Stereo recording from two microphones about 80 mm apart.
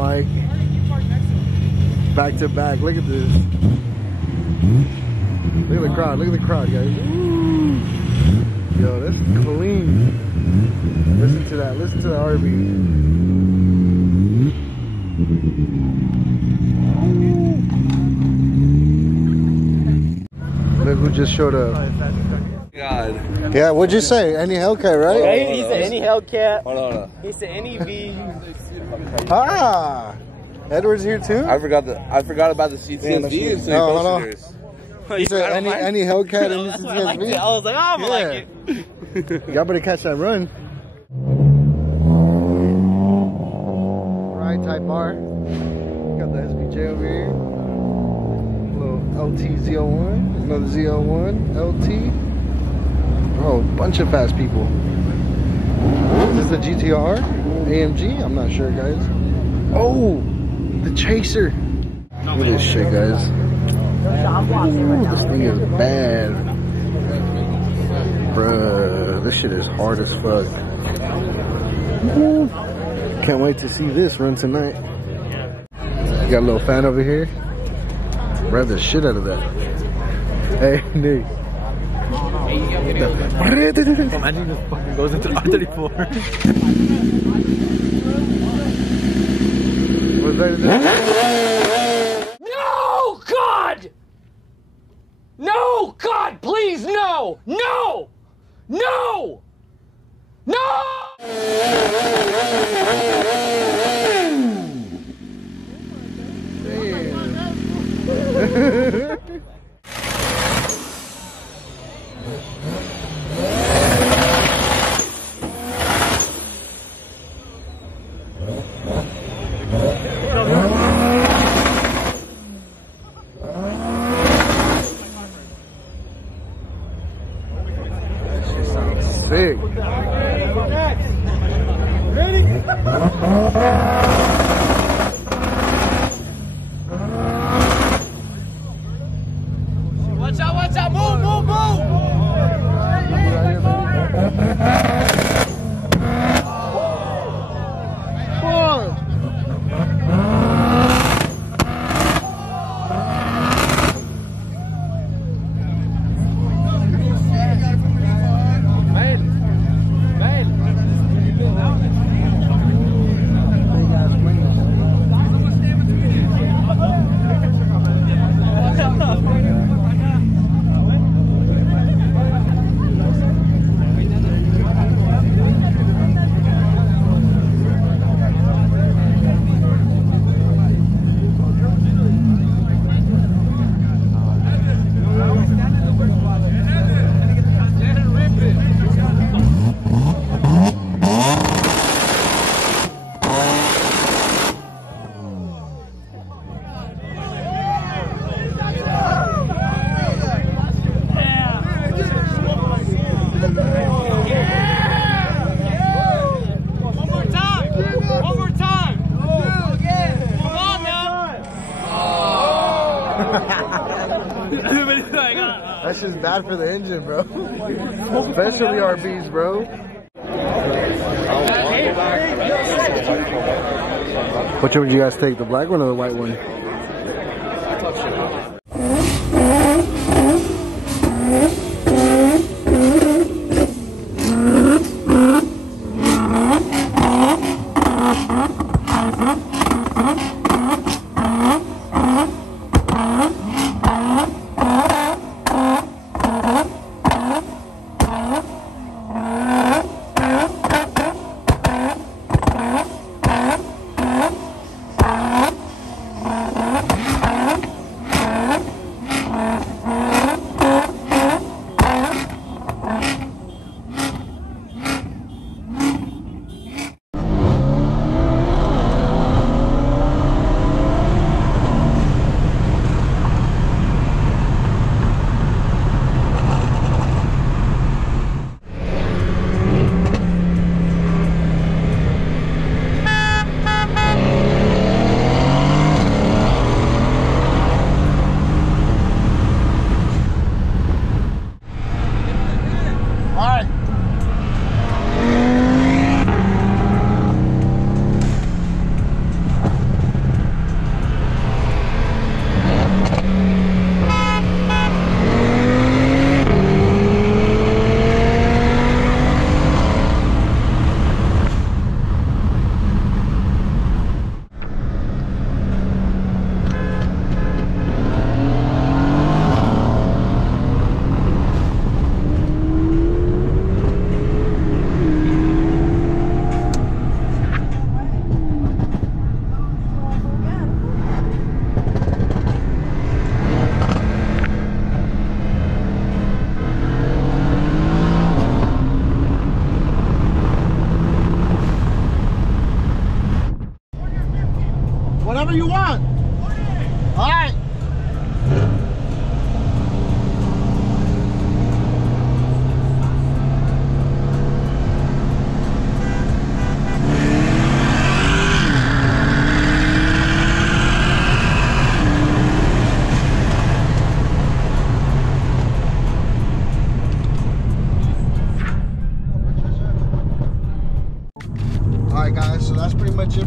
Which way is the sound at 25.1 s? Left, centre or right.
Centre.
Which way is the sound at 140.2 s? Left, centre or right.
Centre.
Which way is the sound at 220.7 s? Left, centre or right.
Left.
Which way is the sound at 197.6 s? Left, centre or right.
Right.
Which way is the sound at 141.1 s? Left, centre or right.
Centre.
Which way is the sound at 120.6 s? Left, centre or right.
Right.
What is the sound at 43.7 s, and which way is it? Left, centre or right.
Vehicle, right.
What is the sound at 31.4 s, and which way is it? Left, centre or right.
Speech, centre.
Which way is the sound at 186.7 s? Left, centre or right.
Right.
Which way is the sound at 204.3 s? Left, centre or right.
Right.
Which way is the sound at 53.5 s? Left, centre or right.
Centre.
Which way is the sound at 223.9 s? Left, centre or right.
Left.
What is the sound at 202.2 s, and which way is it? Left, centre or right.
Vehicle, right.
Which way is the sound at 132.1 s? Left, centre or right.
Right.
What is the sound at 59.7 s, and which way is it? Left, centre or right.
Speech, centre.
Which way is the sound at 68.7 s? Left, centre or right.
Right.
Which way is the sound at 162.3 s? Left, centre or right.
Left.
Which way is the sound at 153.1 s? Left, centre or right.
Centre.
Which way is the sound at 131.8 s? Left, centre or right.
Left.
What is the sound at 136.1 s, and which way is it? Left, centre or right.
Vehicle, left.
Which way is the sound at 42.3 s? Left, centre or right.
Right.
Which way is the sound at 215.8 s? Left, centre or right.
Left.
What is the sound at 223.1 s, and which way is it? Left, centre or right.
A man's voice, right.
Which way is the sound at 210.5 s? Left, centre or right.
Left.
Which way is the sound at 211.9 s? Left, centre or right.
Right.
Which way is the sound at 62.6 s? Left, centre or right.
Right.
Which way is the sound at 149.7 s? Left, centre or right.
Right.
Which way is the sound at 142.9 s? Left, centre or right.
Centre.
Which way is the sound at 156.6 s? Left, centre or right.
Right.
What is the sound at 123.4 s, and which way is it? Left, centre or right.
Vehicle, right.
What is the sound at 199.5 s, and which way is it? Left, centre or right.
Vehicle, right.